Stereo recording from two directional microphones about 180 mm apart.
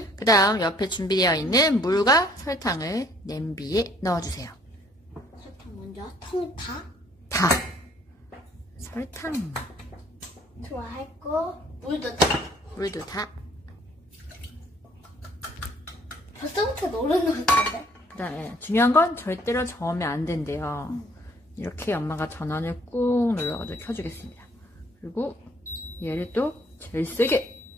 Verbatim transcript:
그 다음 옆에 준비되어 있는 물과 설탕을 냄비에 넣어주세요. 설탕 먼저. 통 다? 다. 설탕. 좋아했고 물도 다. 물도 다. 벌써부터 노르는 것 같은데? 그 다음에 중요한 건 절대로 저으면 안 된대요. 음. 이렇게 엄마가 전원을 꾹 눌러가지고 켜주겠습니다. 그리고 얘를 또 제일 세게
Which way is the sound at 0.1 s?
20° left (ahead or behind).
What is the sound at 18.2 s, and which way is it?
Speech, 10° left (ahead or behind).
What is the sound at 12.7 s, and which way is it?
A woman's voice, 20° left (ahead or behind).